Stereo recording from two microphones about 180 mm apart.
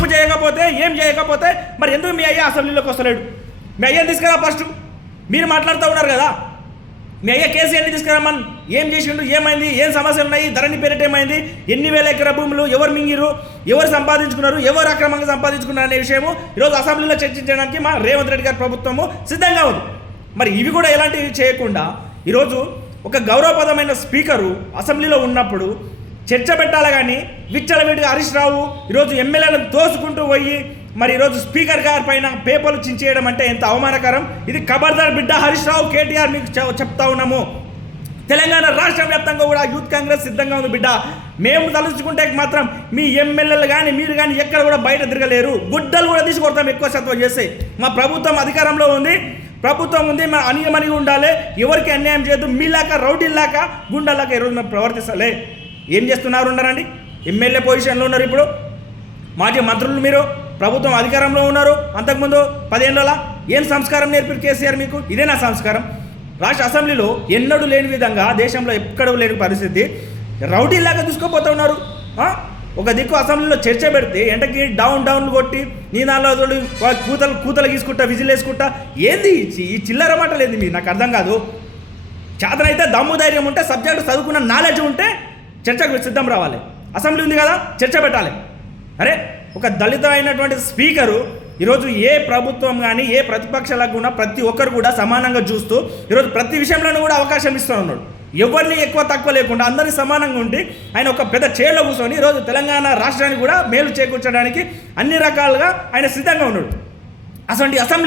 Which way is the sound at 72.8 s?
15° right (ahead or behind).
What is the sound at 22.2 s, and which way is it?
A man's voice, 15° right (ahead or behind).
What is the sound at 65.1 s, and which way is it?
A man's voice, 15° right (ahead or behind).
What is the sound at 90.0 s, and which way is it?
A man's voice, 15° right (ahead or behind).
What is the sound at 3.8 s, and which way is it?
Speech, 60° left (ahead or behind).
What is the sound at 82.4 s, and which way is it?
A man's voice, 15° right (ahead or behind).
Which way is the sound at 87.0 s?
15° right (ahead or behind).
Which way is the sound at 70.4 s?
15° right (ahead or behind).